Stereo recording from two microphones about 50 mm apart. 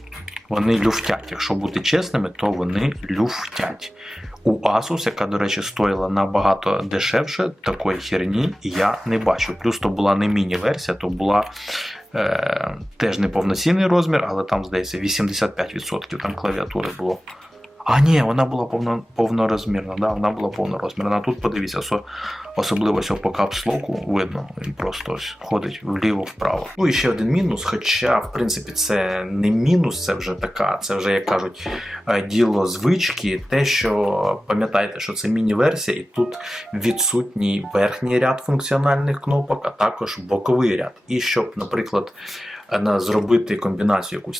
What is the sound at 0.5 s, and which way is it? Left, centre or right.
Speech, centre.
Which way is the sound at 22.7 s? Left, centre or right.
Centre.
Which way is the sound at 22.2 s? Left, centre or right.
Centre.